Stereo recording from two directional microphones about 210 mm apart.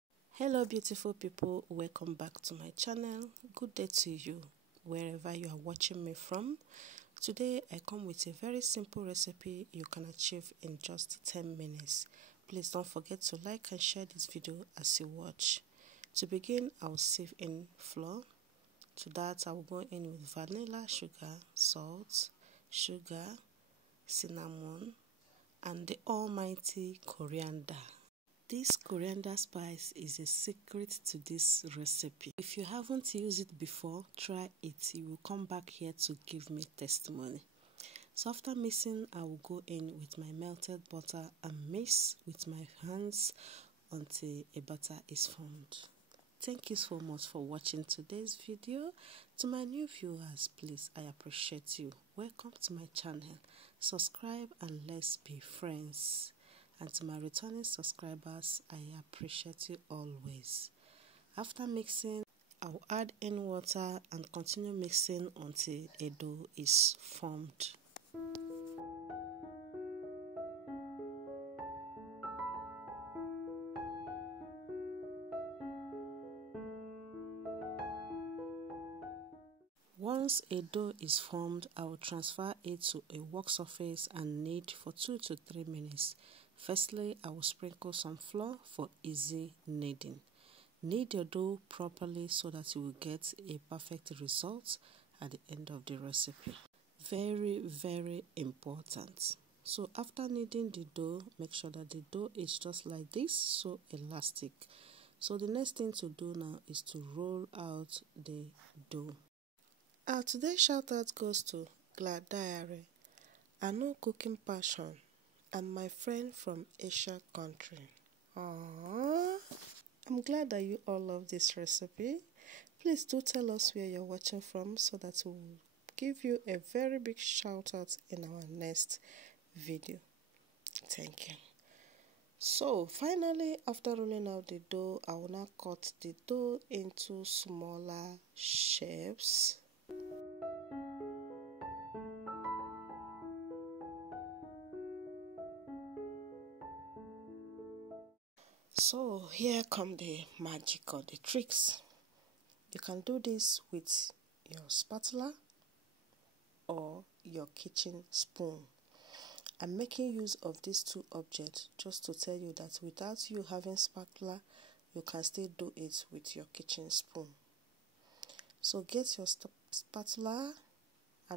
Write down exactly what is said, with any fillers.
Hello beautiful people, welcome back to my channel. Good day to you wherever you are watching me from. Today I come with a very simple recipe you can achieve in just ten minutes. Please don't forget to like and share this video as you watch. To begin, I will sieve in flour. To that I will go in with vanilla, sugar, salt, sugar, cinnamon and the almighty coriander. This coriander spice is a secret to this recipe. If you haven't used it before, try it. You will come back here to give me testimony. So after mixing, I will go in with my melted butter and mix with my hands until a butter is formed. Thank you so much for watching today's video. To my new viewers, please, I appreciate you. Welcome to my channel. Subscribe and let's be friends. And to my returning subscribers, I appreciate you always. After mixing, I will add in water and continue mixing until a dough is formed. Once a dough is formed, I will transfer it to a work surface and knead for two to three minutes. Firstly, I will sprinkle some flour for easy kneading. Knead your dough properly so that you will get a perfect result at the end of the recipe. Very, very important. So after kneading the dough, make sure that the dough is just like this, so elastic. So the next thing to do now is to roll out the dough. Our today's shout out goes to Glad Diary, I know cooking passion, and my friend from Asia country. Aww. I'm glad that you all love this recipe. Please do tell us where you're watching from so that we'll give you a very big shout out in our next video. Thank you. So finally, after rolling out the dough, I will now cut the dough into smaller shapes. So here come the magic or the tricks. You can do this with your spatula or your kitchen spoon. I'm making use of these two objects just to tell you that without you having spatula, you can still do it with your kitchen spoon. So get your spatula and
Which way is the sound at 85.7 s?
25° right (ahead or behind).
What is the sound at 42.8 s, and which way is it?
Speech, 30° right (ahead or behind).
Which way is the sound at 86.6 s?
25° right (ahead or behind).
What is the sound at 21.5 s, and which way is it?
Speech, 30° right (ahead or behind).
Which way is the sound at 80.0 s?
25° right (ahead or behind).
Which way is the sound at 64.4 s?
30° right (ahead or behind).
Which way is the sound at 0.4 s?
35° right (ahead or behind).